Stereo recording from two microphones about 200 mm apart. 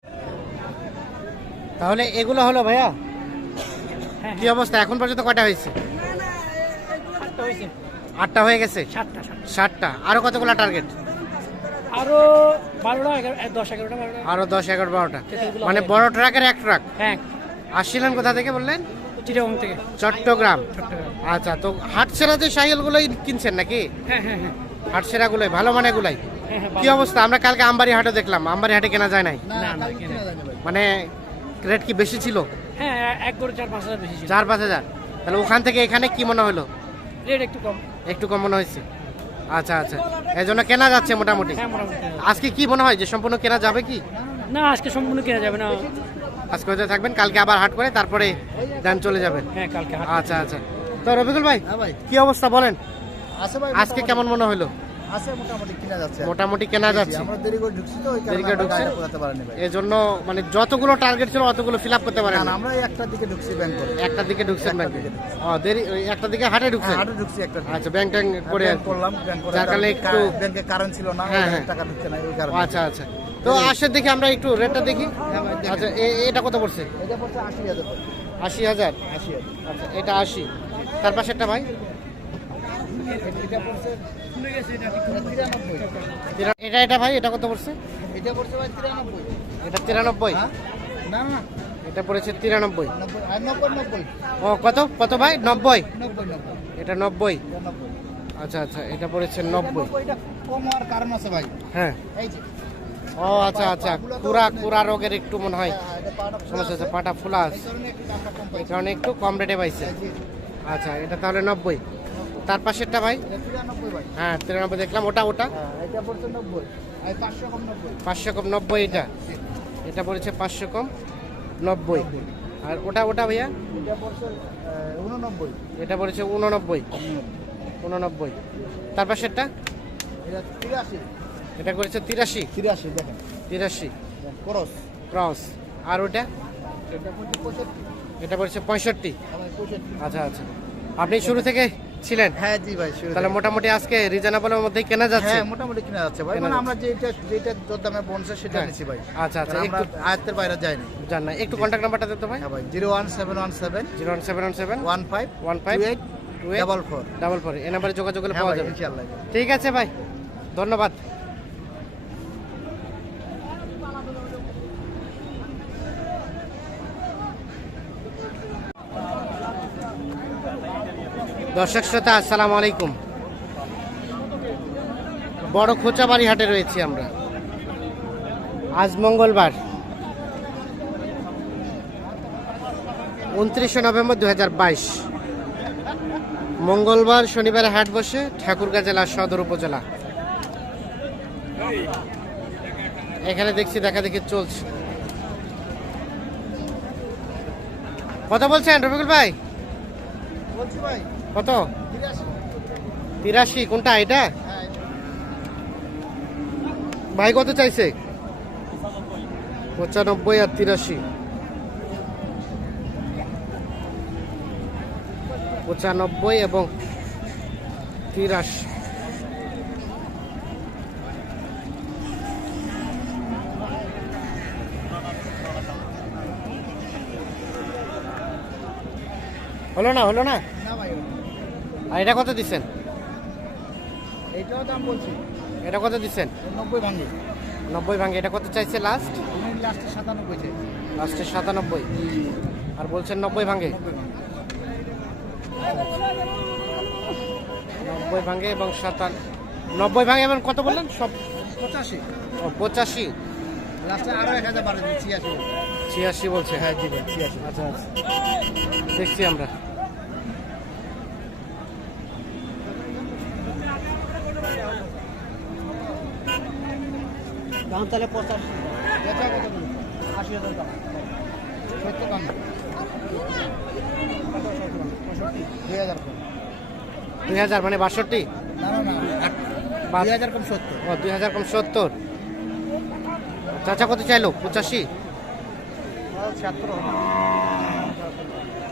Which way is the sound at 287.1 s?
35° left (ahead or behind).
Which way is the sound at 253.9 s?
60° left (ahead or behind).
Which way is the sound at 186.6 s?
Centre (ahead or behind).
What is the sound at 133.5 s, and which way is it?
Speech, 5° right (ahead or behind).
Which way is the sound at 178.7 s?
10° right (ahead or behind).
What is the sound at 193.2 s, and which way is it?
Speech, centre (ahead or behind).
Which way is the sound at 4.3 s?
Centre (ahead or behind).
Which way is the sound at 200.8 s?
10° left (ahead or behind).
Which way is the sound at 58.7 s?
20° left (ahead or behind).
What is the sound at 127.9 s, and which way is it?
Speech, 5° right (ahead or behind).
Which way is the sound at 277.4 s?
Centre (ahead or behind).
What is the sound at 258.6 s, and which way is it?
Vehicle, 50° right (ahead or behind).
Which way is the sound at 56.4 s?
Centre (ahead or behind).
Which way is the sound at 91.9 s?
5° right (ahead or behind).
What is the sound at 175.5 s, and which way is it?
A man's voice, 5° left (ahead or behind).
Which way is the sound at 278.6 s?
50° left (ahead or behind).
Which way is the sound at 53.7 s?
Centre (ahead or behind).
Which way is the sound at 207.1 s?
Centre (ahead or behind).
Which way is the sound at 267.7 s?
35° right (ahead or behind).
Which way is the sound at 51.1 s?
10° left (ahead or behind).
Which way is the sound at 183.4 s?
5° right (ahead or behind).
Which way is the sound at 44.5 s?
5° right (ahead or behind).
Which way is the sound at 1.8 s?
Centre (ahead or behind).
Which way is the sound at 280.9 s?
Centre (ahead or behind).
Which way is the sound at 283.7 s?
5° right (ahead or behind).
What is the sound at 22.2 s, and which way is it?
Speech, centre (ahead or behind).